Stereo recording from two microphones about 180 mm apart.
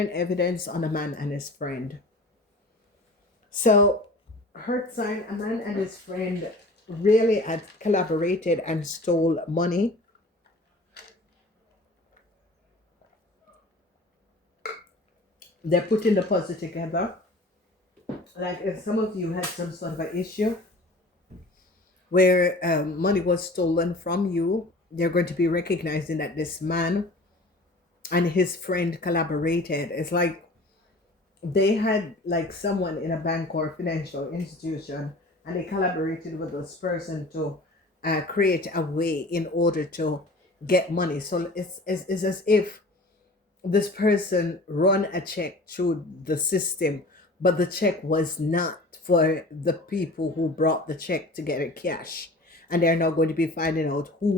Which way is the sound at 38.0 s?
55° left (ahead or behind).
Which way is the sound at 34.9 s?
50° left (ahead or behind).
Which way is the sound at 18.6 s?
65° left (ahead or behind).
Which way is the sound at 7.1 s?
45° left (ahead or behind).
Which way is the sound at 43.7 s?
55° left (ahead or behind).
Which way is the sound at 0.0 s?
60° left (ahead or behind).